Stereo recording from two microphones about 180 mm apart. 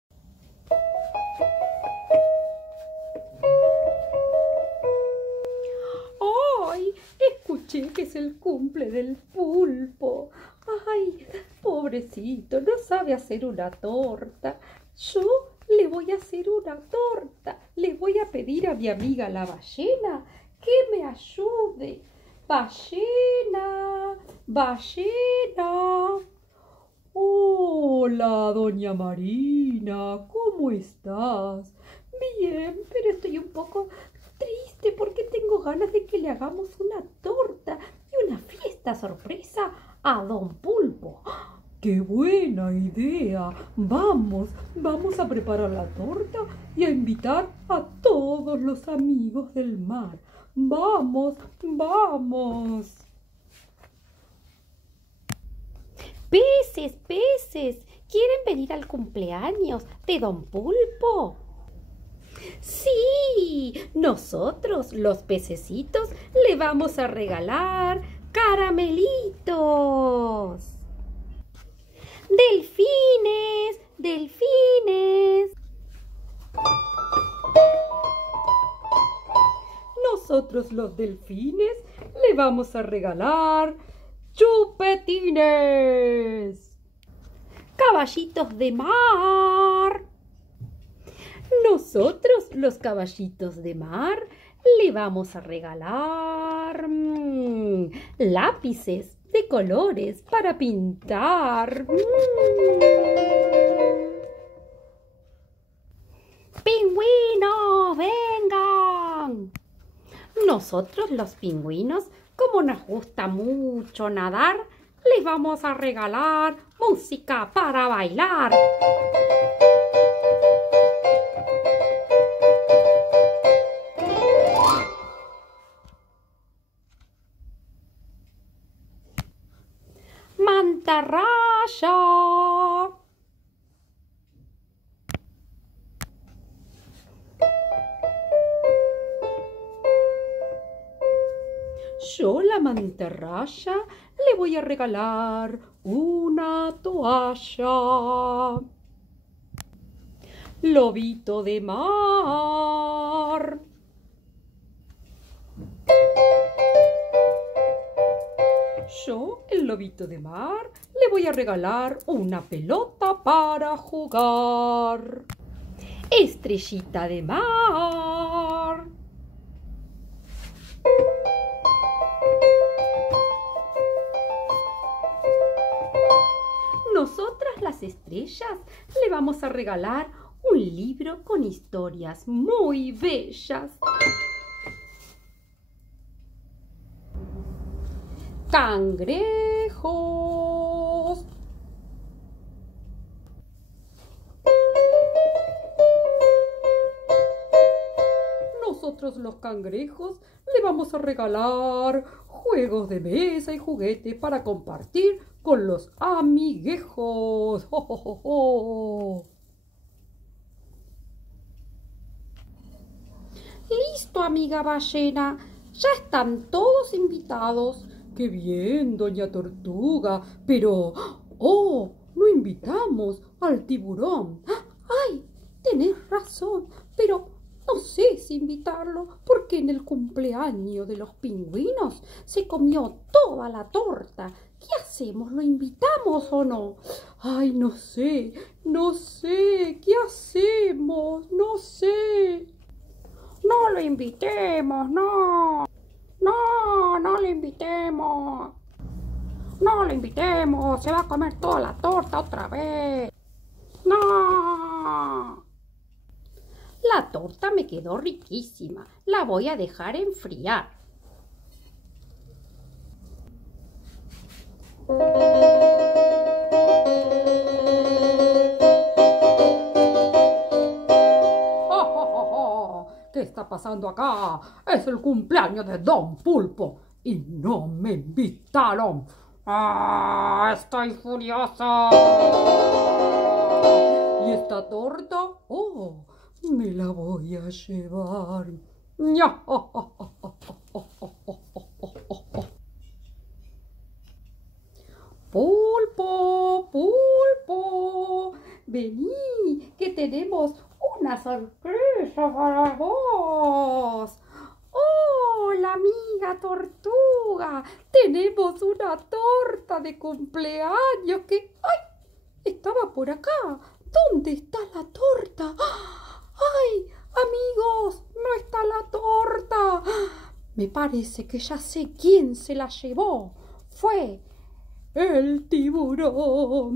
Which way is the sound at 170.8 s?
45° left (ahead or behind).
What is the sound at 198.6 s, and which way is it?
Speech, centre (ahead or behind).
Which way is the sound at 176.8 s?
Centre (ahead or behind).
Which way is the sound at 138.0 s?
45° left (ahead or behind).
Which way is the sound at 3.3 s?
45° left (ahead or behind).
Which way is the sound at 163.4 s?
Centre (ahead or behind).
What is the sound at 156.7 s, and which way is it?
Music, 45° left (ahead or behind).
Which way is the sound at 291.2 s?
5° left (ahead or behind).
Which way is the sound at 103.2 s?
45° left (ahead or behind).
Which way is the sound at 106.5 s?
Centre (ahead or behind).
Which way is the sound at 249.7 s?
5° left (ahead or behind).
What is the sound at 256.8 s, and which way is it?
A woman's voice, 5° left (ahead or behind).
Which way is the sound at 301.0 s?
10° left (ahead or behind).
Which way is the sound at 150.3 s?
5° right (ahead or behind).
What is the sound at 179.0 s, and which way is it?
Speech, centre (ahead or behind).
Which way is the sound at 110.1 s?
Centre (ahead or behind).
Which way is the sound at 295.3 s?
Centre (ahead or behind).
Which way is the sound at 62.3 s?
Centre (ahead or behind).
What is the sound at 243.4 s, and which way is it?
A woman's voice, 5° left (ahead or behind).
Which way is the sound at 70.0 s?
5° left (ahead or behind).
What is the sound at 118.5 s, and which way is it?
Music, 45° left (ahead or behind).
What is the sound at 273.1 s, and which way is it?
A woman's voice, centre (ahead or behind).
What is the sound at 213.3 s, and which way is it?
A woman's voice, 5° left (ahead or behind).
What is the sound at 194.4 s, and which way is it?
Keyboard, 45° left (ahead or behind).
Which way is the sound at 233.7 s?
10° left (ahead or behind).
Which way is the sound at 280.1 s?
5° left (ahead or behind).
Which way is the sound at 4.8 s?
45° left (ahead or behind).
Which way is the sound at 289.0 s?
5° left (ahead or behind).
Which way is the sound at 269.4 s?
45° left (ahead or behind).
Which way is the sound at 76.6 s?
45° left (ahead or behind).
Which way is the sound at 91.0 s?
5° right (ahead or behind).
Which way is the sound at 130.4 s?
Centre (ahead or behind).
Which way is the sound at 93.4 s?
Centre (ahead or behind).